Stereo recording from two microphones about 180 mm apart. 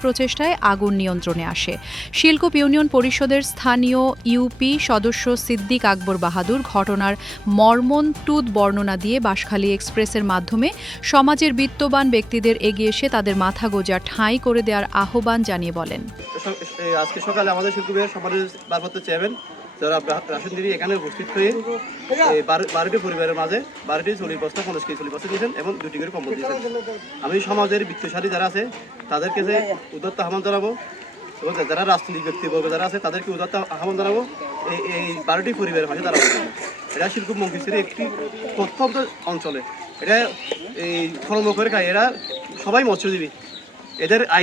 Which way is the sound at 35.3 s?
15° right (ahead or behind).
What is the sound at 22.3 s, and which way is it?
A man's voice, 15° right (ahead or behind).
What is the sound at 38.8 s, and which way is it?
A man's voice, 15° right (ahead or behind).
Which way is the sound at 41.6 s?
10° right (ahead or behind).